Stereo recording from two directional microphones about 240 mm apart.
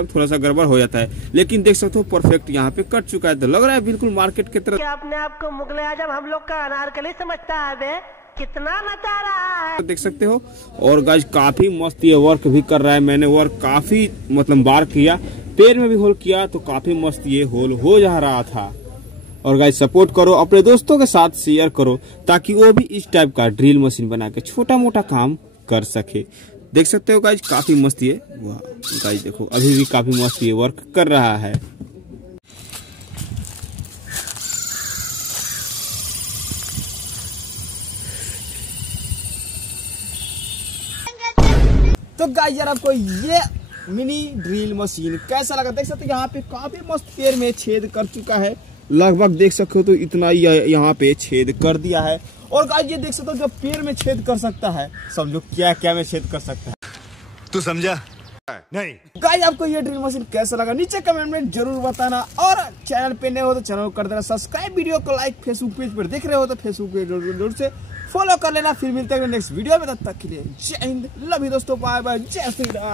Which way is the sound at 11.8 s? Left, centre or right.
Right.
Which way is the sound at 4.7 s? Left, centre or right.
Centre.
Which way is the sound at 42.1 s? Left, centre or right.
Centre.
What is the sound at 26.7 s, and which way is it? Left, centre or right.
A man's voice, right.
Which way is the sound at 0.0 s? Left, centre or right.
Right.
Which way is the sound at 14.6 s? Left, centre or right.
Right.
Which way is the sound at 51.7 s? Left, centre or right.
Centre.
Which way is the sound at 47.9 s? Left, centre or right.
Right.